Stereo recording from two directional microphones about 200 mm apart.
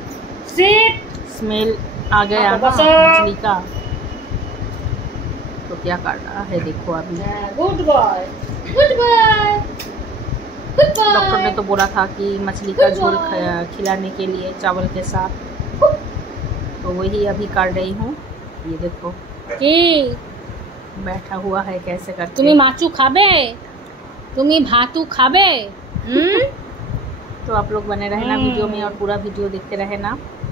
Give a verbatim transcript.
Smell आ गया ना मछली का, तो क्या कर रहा है देखो अभी। Good boy, good boy, good boy. Doctor ने तो बोला था कि मछली का झोल खिलाने के लिए चावल के साथ, तो वही अभी कर रही हूँ। ये देखो कि बैठा हुआ है कैसे करके। तुम्हें माचू खाबे, तुम्हें भातू खाबे। तो आप लोग बने रहे ना वीडियो में और पूरा वीडियो देखते रहे ना।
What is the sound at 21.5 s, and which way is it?
Speech, centre (ahead or behind).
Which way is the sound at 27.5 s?
Centre (ahead or behind).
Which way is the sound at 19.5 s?
25° right (ahead or behind).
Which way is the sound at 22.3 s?
20° right (ahead or behind).